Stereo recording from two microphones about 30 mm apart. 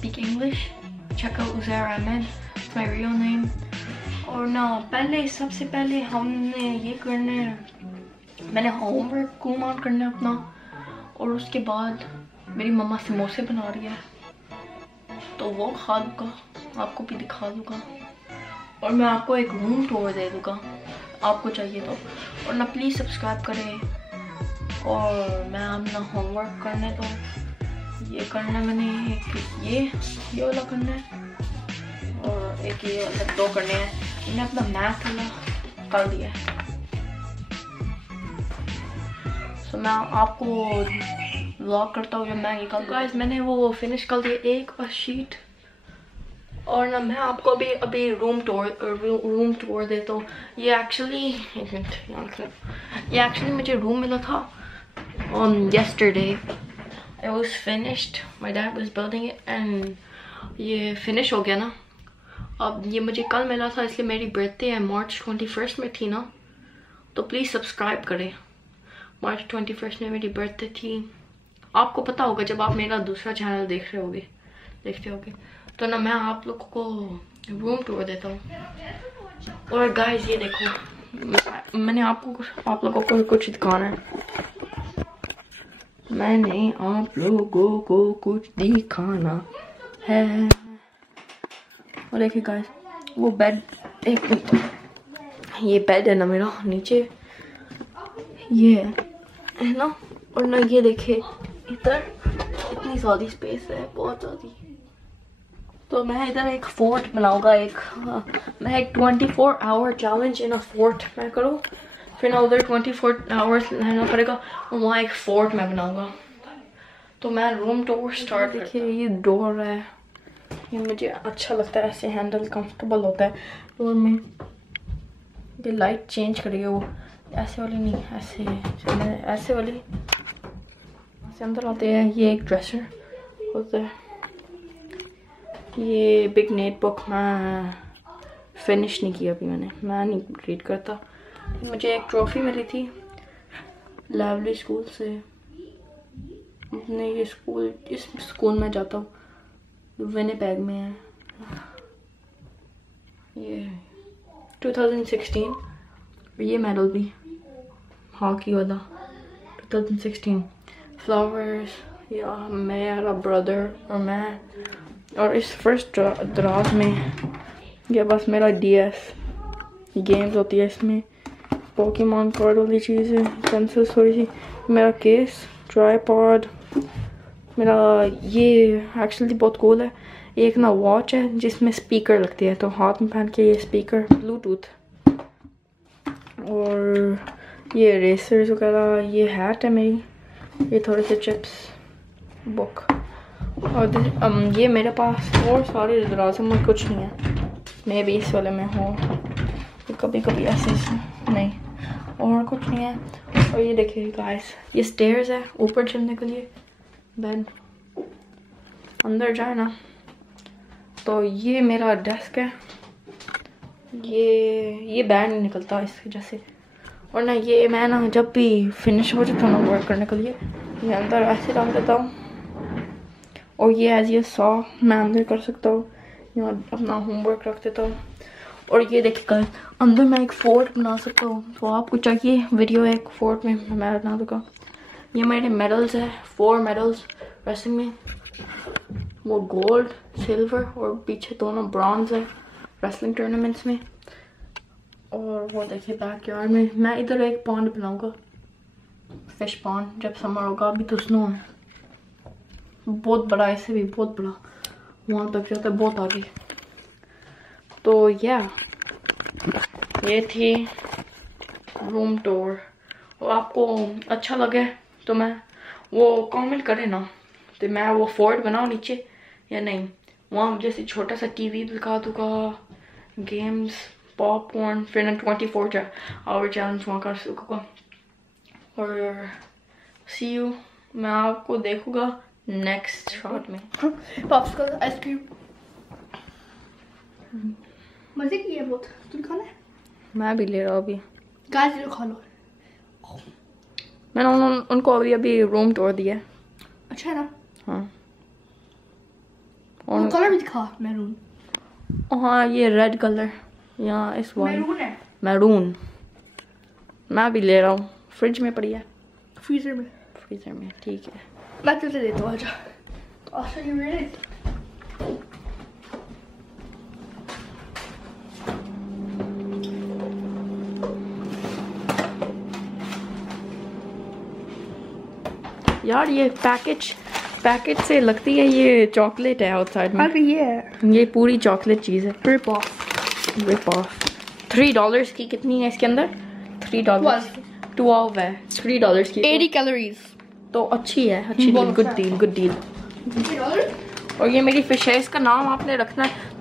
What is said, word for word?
speak English. check out Uzair Ahmed, it's my real name. और ना पहले सबसे पहले हमने ये करना है, मैंने होमवर्क कूम आउट करना है अपना, और उसके बाद मेरी मम्मा समोसे बना रही है तो वो खा लूँगा, आपको भी दिखा दूँगा, और मैं आपको एक रूम टूर दे दूँगा आपको चाहिए तो। और ना प्लीज़ सब्सक्राइब करें। और मैं अपना होमवर्क करने तो ये करना है, मैंने एक ये ये वाला करना है और एक ये वाला, दो करने हैं। मैंने अपना मैथ वाला कर दिया है। सो मैं आपको व्लॉग करता हूँ जब मैं ये कर। गाइस मैंने वो फिनिश कर दिया एक बस शीट, और ना मैं आपको भी अभी रूम टूर रूम टूर देता हूँ। ये एक्चुअली ये एक्चुअली मुझे रूम मिला था on yesterday. It was finished. My dad was building it and ये finish हो गया ना। अब ये मुझे कल मिला था, इसलिए मेरी बर्थडे है मार्च ट्वेंटी फर्स्ट में थी ना, तो प्लीज़ सब्सक्राइब करें। मार्च ट्वेंटी फर्स्ट में मेरी बर्थडे थी, आपको पता होगा जब आप मेरा दूसरा चैनल देख रहे होगे देखते होगे तो ना मैं आप लोगों को रूम टूर देता हूँ। और गाइस ये देखो, मैंने आपको आप लोगों को कुछ दिखाना है, मैंने आप लोगों को कुछ दिखाना है। और देखिए गाइस वो बेड, एक ये बेड है ना मेरा नीचे, ये है ना, और ना ये देखिए इधर इतनी ज़्यादा स्पेस है, बहुत ज़्यादा। तो मैं इधर एक फोर्ट बनाऊंगा, एक हाँ, मैं एक twenty four hour challenge in a fort मैं करूँ, फिर ना उधर ट्वेंटी फोर आवर्स रहना पड़ेगा और वहाँ एक फोर्ट मैं बनाऊंगा। तो मैं रूम टूर स्टार्ट। देखिए ये डोर है, ये मुझे अच्छा लगता है, ऐसे हैंडल कंफर्टेबल होता है। और मैं ये लाइट चेंज करेगी, वो ऐसे वाली नहीं, ऐसे ऐसे वाली ऐसे अंदर आते हैं। ये एक ड्रेसर होता है, ये बिग नेट बुक मैं फिनिश नहीं किया अभी, मैंने मैं नहीं रीड करता। मुझे एक ट्रॉफी मिली थी लवली स्कूल से, अपने ये स्कूल इस स्कूल में जाता हूँ, विनिपेग में है। ये टू थाउजेंड सिक्सटीन, ये मेडल भी हॉकी वाला टू थाउजेंड सिक्सटीन। फ्लावर्स, या मेरा ब्रदर और मैं, और इस फर्स्ट दराज में ये बस मेरा डी एस गेम्स होती है, इसमें पोकेमॉन कार्ड वाली चीज़ें, पेंसिल्स थोड़ी सी, मेरा केस, ट्राईपॉड मेरा, ये एक्चुअली बहुत कूल है। एक ना वॉच है जिसमें स्पीकर लगती है, तो हाथ में पहन के ये स्पीकर, ब्लूटूथ और ये इरेजर्स वगैरह, ये हैट है मेरी, ये थोड़े से चिप्स, बुक, और um, ये मेरे पास और सारे दराज में कुछ नहीं है। मैं भी इस वाले में हूँ, तो कभी कभी ऐसे नहीं, और कुछ नहीं है। और ये देखिए गाइस, ये स्टेयर्स है ऊपर चलने के लिए, बेड अंदर जाए ना। तो ये मेरा डेस्क है, ये ये बैड नहीं निकलता इसके जैसे। और ना ये मैं ना जब भी फिनिश हो जाता हूँ ना वर्क करने के लिए, ये अंदर ऐसे डाल देता हूँ। और ये एज ये सॉ मैं अंदर कर सकता हूँ, यहाँ अपना होमवर्क रख देता हूँ। और ये देखिए कल अंदर मैं एक फोर्ट बना सकता हूँ, तो आपको चाहिए वीडियो एक फोर्ट में मैं बना दूँगा। ये मेरे मेडल्स है, फोर मेडल्स रेसलिंग में, वो गोल्ड, सिल्वर और पीछे दोनों ब्रॉन्ज है रेसलिंग टूर्नामेंट्स में। और वो देखिए बैकयार्ड में मैं इधर एक पॉन्ड बनाऊंगा, फिश पॉन्ड, जब समर होगा। अभी तो स्नो है, बहुत बड़ा, इससे भी बहुत बड़ा, वहाँ तक जाता है बहुत आगे। तो या ये थी रूम टूर। और आपको अच्छा लगे तो मैं वो कमेंट करें ना, तो मैं वो फोर्ट बनाऊँ नीचे या नहीं। वहाँ जैसे छोटा सा टीवी दिखा दूँगा, गेम्स, पॉपकॉर्न, फिर ना ट्वेंटी फोर आवर चैलेंज वहाँ कर सकूँगा। और सी यू, मैं आपको देखूँगा नेक्स्ट शॉट में। पॉप्सिकल आइसक्रीम मजे की है बहुत, तुम खाना है? मैं भी ले रहा हूँ अभी। गाइस खा लो। मैंने उन, उनको अभी अभी रूम टूर दिया। अच्छा है ना? हाँ। और कलर भी दिखा, मैरून। हाँ ये रेड कलर, यहाँ इस वाले मैरून है, मैरून। मैं भी ले रहा हूँ, फ्रिज में पड़ी है, फ्रीजर में, फ्रीजर में, ठीक है। मैं तुझे देता हूँ, आजा। I'll show you where it is. यार ये पैकेज पैकेज से लगती है ये चॉकलेट है आउटसाइड में। अरे ये है, ये पूरी चॉकलेट चीज़ है। Rip off, rip off. Three dollars की कितनी है इसके अंदर? थ्री डॉलर्स ट्वेल्व है, थ्री डॉलर्स की एटी कैलोरीज। तो अच्छी है, अच्छी deal, good deal, good deal. और ये मेरी फिश है, इसका नाम आपने रखना है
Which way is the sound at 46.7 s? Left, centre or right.
Centre.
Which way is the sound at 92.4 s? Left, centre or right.
Centre.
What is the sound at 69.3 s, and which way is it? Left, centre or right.
Speech, centre.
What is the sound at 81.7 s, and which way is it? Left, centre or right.
Speech, right.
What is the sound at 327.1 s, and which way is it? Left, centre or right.
Speech, centre.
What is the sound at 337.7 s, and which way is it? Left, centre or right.
A woman's voice, centre.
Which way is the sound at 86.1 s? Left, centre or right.
Centre.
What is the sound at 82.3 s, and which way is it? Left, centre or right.
Speech, centre.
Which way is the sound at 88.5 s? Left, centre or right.
Right.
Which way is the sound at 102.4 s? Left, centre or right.
Centre.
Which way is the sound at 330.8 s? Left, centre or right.
Centre.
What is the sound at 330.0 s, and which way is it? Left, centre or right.
A woman's voice, right.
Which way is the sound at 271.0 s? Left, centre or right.
Centre.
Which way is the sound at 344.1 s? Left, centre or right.
Centre.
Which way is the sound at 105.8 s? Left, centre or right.
Centre.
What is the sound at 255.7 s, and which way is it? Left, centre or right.
Speech, left.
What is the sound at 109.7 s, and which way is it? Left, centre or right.
Speech, left.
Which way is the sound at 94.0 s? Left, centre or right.
Centre.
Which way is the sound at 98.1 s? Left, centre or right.
Centre.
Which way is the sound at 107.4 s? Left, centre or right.
Centre.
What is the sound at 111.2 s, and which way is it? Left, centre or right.
Speech, centre.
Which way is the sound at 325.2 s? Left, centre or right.
Centre.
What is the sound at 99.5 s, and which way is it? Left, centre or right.
Speech, centre.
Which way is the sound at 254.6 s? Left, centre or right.
Right.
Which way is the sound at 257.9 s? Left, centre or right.
Centre.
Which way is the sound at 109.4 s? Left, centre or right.
Left.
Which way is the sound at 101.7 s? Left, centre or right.
Centre.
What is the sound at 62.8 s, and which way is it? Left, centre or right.
Speech, centre.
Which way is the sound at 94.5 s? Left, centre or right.
Centre.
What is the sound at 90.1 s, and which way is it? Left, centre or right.
Music, centre.